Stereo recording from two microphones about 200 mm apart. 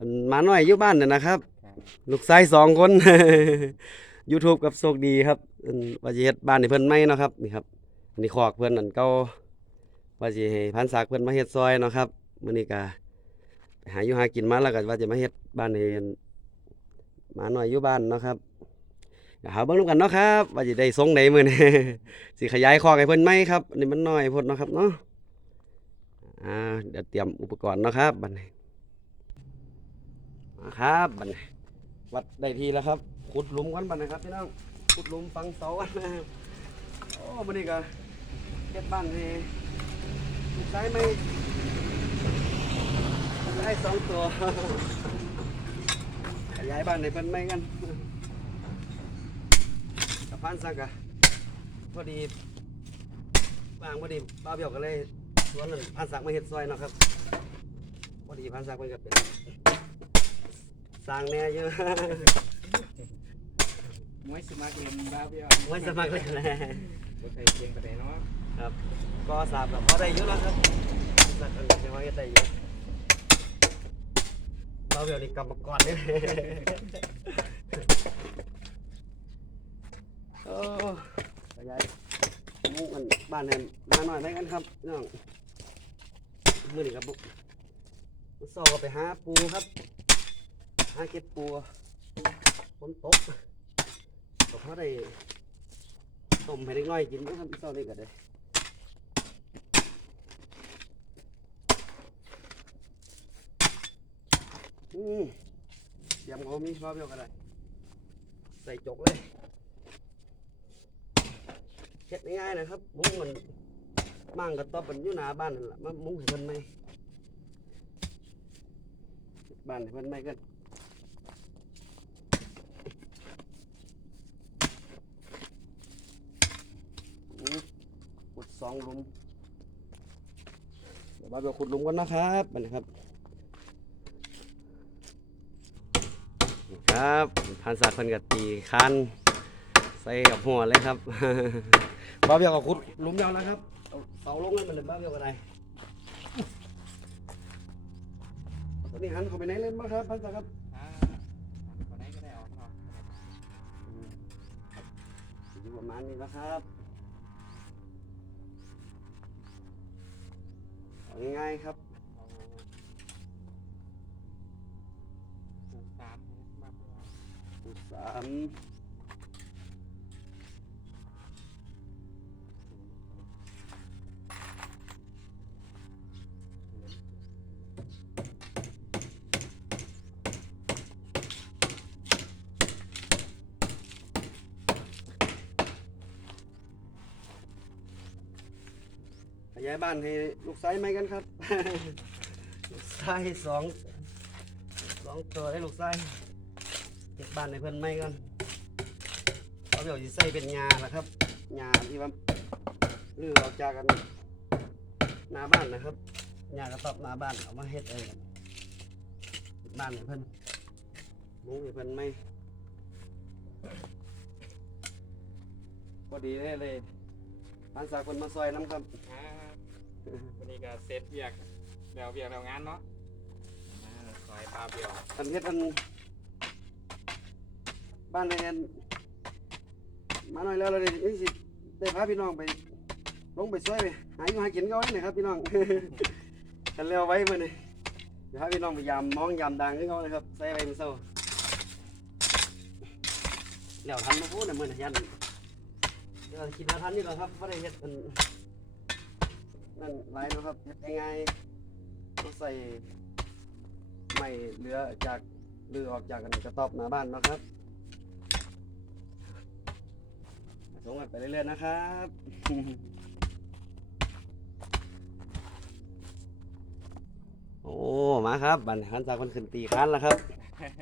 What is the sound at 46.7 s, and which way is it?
Speech, centre (ahead or behind).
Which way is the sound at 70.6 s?
50° right (ahead or behind).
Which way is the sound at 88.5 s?
10° right (ahead or behind).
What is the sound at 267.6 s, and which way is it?
Speech, centre (ahead or behind).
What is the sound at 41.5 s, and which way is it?
Vehicle, 55° right (ahead or behind).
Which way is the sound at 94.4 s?
10° right (ahead or behind).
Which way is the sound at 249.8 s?
20° left (ahead or behind).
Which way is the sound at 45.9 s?
5° right (ahead or behind).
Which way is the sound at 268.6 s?
30° left (ahead or behind).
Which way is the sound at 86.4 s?
10° right (ahead or behind).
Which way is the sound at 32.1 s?
25° right (ahead or behind).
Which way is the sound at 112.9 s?
5° left (ahead or behind).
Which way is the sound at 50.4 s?
10° left (ahead or behind).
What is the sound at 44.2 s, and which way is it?
Speech, 5° left (ahead or behind).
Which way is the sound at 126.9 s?
15° right (ahead or behind).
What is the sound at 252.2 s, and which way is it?
Speech, centre (ahead or behind).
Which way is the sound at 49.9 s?
5° right (ahead or behind).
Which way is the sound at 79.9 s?
45° right (ahead or behind).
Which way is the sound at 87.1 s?
10° right (ahead or behind).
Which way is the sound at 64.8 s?
25° right (ahead or behind).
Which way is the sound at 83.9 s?
10° right (ahead or behind).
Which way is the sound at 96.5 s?
10° right (ahead or behind).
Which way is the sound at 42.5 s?
35° right (ahead or behind).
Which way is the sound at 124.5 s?
10° right (ahead or behind).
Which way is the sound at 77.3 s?
45° right (ahead or behind).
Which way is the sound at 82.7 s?
15° right (ahead or behind).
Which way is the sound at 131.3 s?
25° right (ahead or behind).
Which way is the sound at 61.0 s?
5° left (ahead or behind).